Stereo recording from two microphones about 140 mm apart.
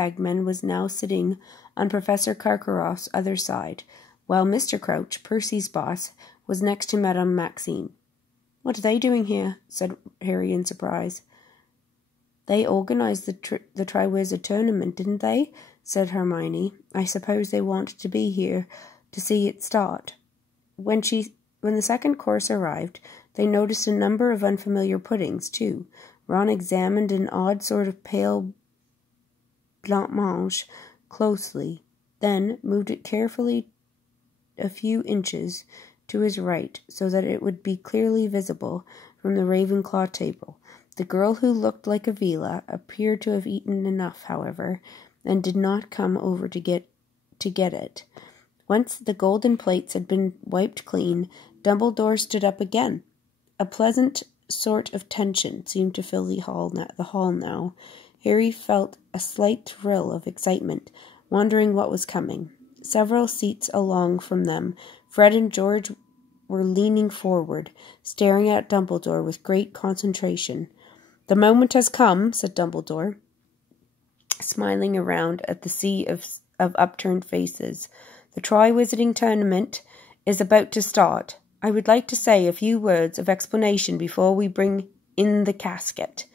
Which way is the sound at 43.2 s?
25° left (ahead or behind).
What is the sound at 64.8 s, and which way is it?
Speech, 35° left (ahead or behind).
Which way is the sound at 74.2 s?
15° left (ahead or behind).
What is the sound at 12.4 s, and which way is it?
Speech, 25° left (ahead or behind).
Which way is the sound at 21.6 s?
20° left (ahead or behind).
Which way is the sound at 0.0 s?
25° left (ahead or behind).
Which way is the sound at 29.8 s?
20° left (ahead or behind).